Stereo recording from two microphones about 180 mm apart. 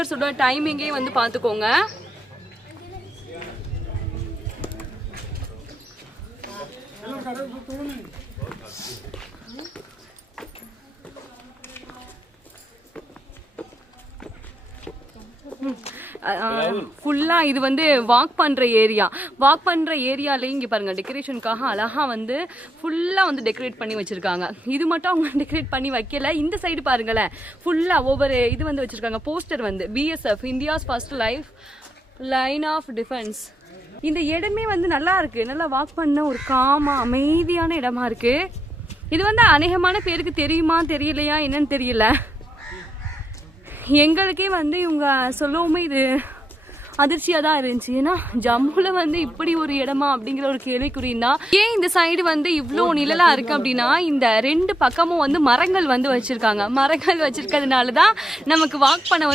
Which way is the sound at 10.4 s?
5° left (ahead or behind).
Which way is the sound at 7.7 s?
15° left (ahead or behind).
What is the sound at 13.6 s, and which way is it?
Horse, 5° left (ahead or behind).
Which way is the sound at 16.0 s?
10° right (ahead or behind).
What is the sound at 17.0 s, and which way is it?
A woman's voice, 10° right (ahead or behind).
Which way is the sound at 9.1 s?
5° left (ahead or behind).